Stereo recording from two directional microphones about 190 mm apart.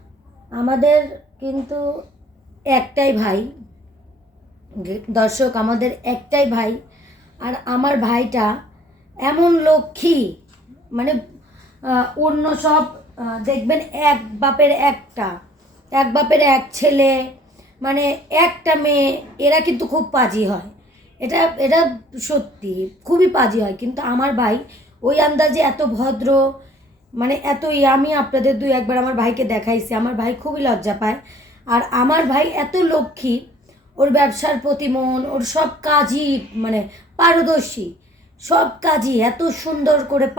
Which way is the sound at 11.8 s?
15° right (ahead or behind).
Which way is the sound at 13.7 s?
15° right (ahead or behind).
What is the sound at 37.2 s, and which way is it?
A woman's voice, 15° right (ahead or behind).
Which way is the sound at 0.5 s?
15° right (ahead or behind).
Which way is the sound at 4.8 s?
15° right (ahead or behind).